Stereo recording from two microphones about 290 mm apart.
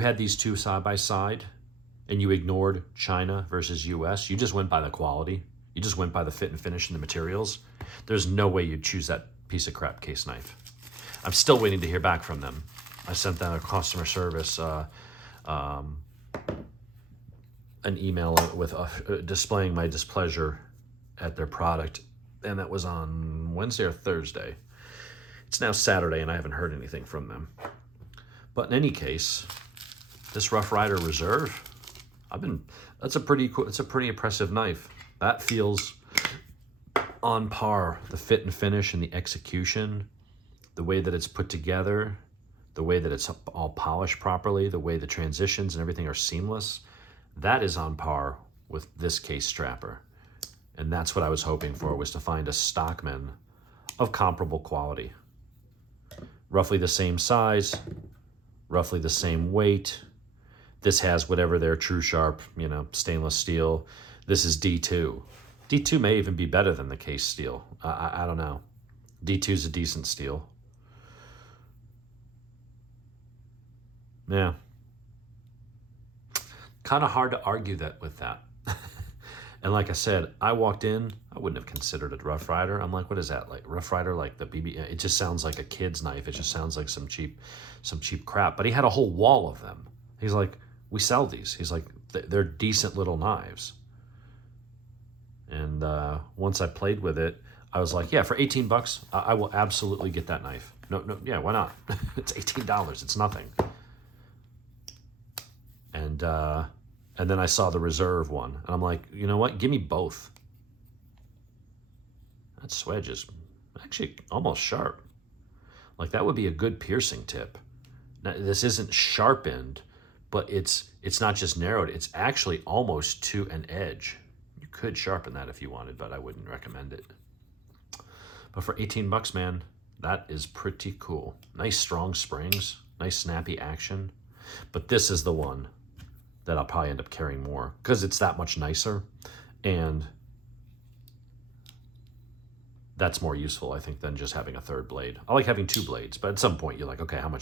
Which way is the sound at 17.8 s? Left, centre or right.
Centre.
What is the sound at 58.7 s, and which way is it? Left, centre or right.
Speech, centre.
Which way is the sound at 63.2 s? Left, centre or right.
Centre.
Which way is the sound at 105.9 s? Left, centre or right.
Centre.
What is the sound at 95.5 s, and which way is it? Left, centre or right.
Speech, centre.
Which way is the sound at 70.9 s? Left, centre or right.
Centre.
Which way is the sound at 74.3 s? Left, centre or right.
Centre.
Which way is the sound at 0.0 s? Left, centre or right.
Centre.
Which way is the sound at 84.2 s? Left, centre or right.
Centre.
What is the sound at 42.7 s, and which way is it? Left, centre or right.
Speech, centre.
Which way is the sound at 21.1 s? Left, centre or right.
Centre.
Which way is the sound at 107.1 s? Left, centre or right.
Centre.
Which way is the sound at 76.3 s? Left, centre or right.
Centre.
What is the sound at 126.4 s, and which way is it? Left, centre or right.
Speech, centre.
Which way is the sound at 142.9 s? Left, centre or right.
Centre.